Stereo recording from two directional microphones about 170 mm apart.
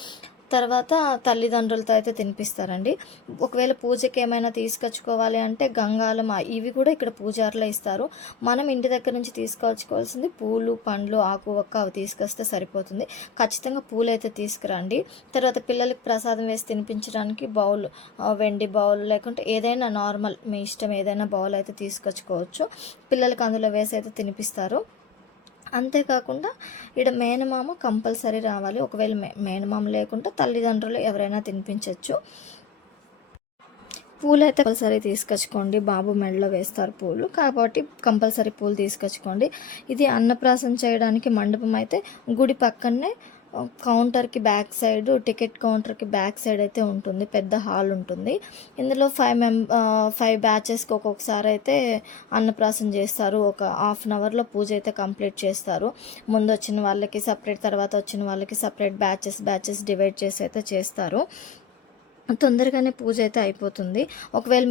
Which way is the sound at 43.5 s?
45° left (ahead or behind).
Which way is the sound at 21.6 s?
45° left (ahead or behind).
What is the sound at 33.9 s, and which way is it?
Speech, 45° left (ahead or behind).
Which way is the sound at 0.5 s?
35° left (ahead or behind).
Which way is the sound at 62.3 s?
55° left (ahead or behind).